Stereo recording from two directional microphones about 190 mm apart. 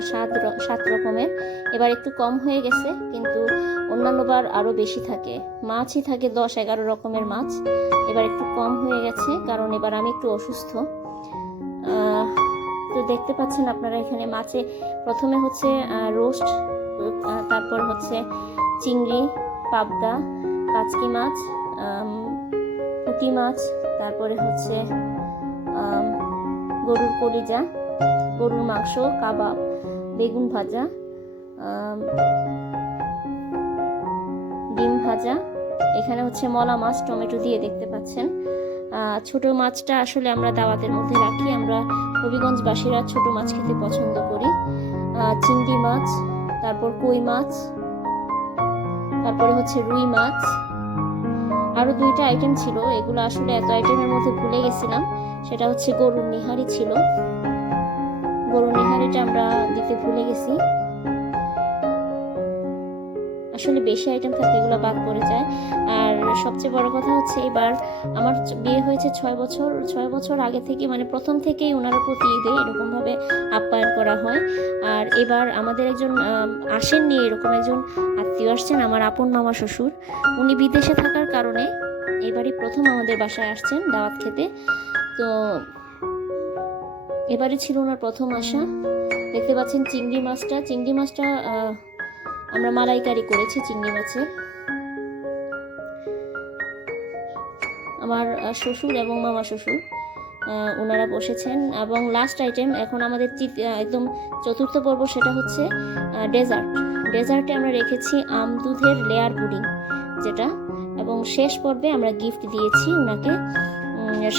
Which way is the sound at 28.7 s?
10° right (ahead or behind).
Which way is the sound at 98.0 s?
25° right (ahead or behind).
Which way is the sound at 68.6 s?
30° right (ahead or behind).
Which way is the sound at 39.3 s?
35° right (ahead or behind).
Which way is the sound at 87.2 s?
30° right (ahead or behind).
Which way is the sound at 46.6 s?
20° right (ahead or behind).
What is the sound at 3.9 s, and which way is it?
Speech, 20° right (ahead or behind).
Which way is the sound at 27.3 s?
10° right (ahead or behind).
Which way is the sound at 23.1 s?
15° right (ahead or behind).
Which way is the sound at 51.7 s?
20° right (ahead or behind).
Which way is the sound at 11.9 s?
25° right (ahead or behind).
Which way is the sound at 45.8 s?
20° right (ahead or behind).